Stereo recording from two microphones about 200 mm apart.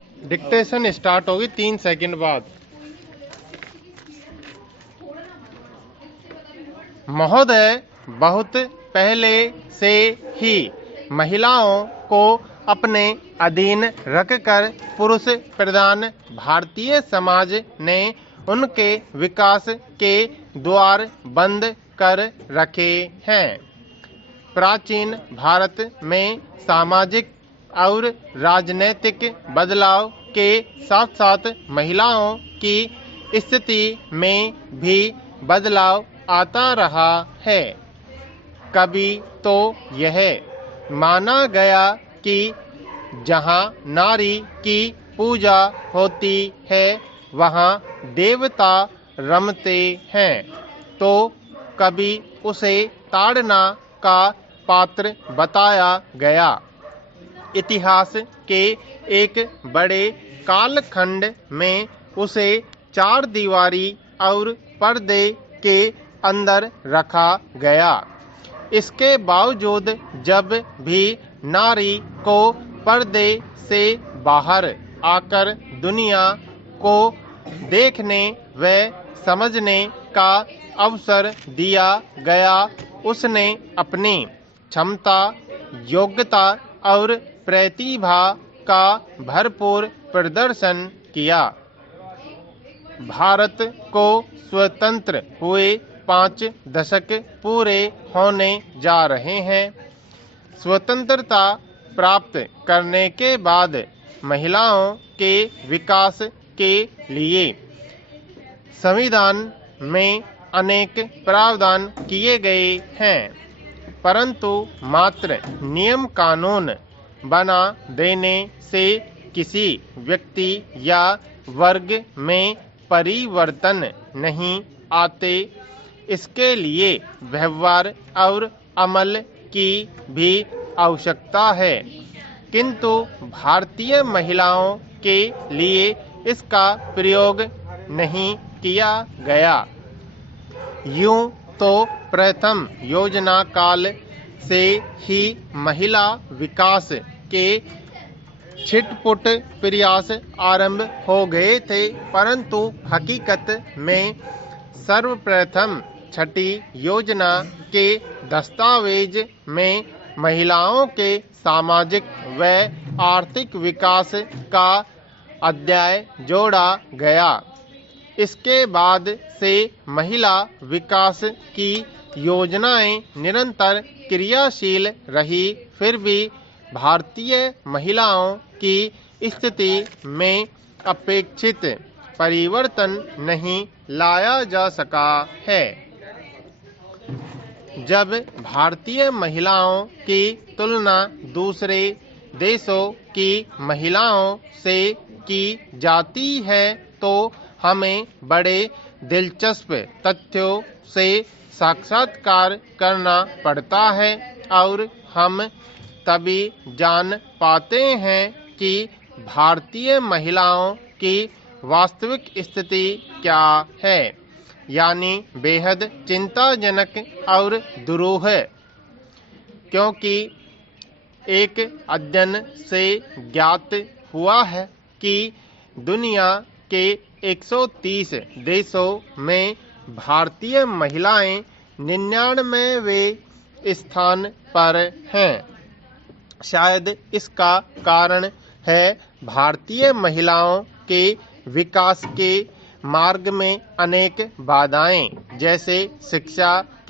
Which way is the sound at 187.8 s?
25° left (ahead or behind).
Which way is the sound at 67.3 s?
20° left (ahead or behind).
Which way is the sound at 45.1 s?
25° left (ahead or behind).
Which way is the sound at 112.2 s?
25° left (ahead or behind).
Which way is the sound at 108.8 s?
25° left (ahead or behind).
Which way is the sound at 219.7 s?
25° left (ahead or behind).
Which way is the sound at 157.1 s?
20° left (ahead or behind).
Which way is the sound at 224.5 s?
25° left (ahead or behind).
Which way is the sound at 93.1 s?
25° left (ahead or behind).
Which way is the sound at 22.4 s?
25° left (ahead or behind).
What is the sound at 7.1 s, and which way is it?
Speech, 20° left (ahead or behind).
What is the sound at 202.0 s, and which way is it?
Speech, 25° left (ahead or behind).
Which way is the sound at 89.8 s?
25° left (ahead or behind).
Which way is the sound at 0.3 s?
25° left (ahead or behind).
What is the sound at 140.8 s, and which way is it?
A woman's voice, 20° left (ahead or behind).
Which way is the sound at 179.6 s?
25° left (ahead or behind).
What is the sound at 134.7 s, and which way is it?
A woman's voice, 25° left (ahead or behind).